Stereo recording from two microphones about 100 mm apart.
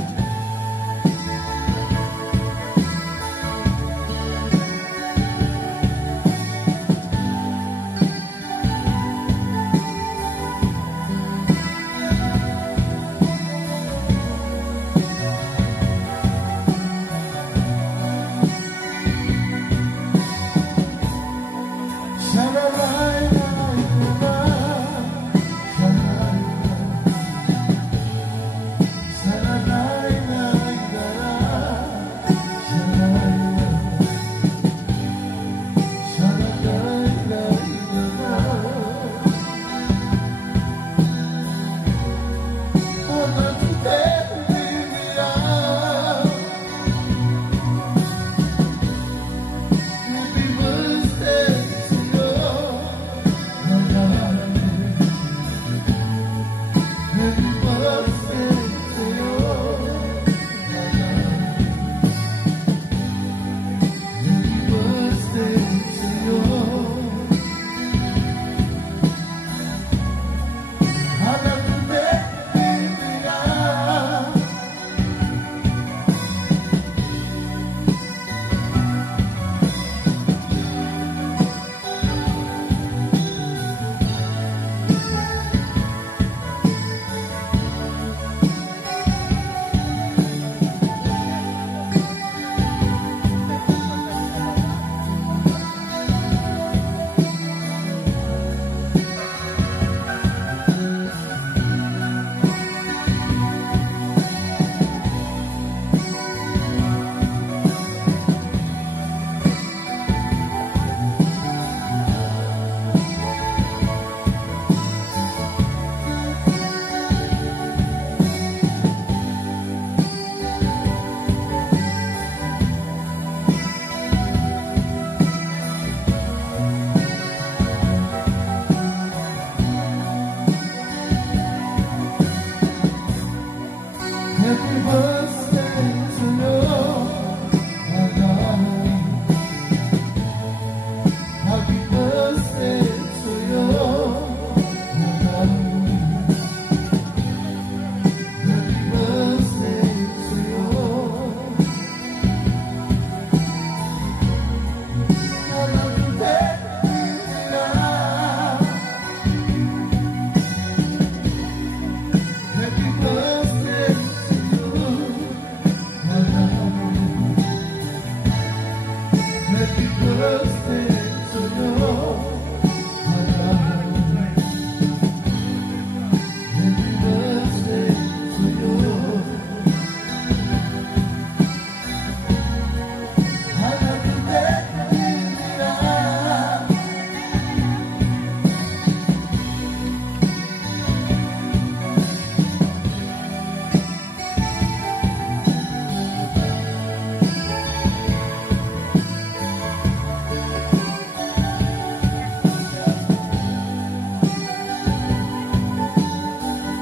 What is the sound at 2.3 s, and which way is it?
Music, 20° right (ahead or behind).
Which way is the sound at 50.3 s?
20° right (ahead or behind).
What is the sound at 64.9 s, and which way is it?
Music, 20° right (ahead or behind).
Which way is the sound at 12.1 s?
20° right (ahead or behind).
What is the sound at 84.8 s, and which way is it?
Music, 20° left (ahead or behind).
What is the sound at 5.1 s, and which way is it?
Music, 20° right (ahead or behind).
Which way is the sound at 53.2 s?
20° right (ahead or behind).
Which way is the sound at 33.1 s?
20° right (ahead or behind).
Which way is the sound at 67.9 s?
20° right (ahead or behind).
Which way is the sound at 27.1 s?
20° right (ahead or behind).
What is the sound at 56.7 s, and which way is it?
Music, 20° right (ahead or behind).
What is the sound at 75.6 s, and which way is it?
Music, 20° right (ahead or behind).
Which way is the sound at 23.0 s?
20° right (ahead or behind).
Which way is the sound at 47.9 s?
20° right (ahead or behind).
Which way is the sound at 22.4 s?
20° right (ahead or behind).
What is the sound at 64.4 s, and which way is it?
Music, 25° left (ahead or behind).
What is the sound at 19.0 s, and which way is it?
Music, 20° right (ahead or behind).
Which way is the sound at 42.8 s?
20° right (ahead or behind).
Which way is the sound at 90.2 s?
20° right (ahead or behind).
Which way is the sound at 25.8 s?
20° right (ahead or behind).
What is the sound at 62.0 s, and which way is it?
Music, 20° right (ahead or behind).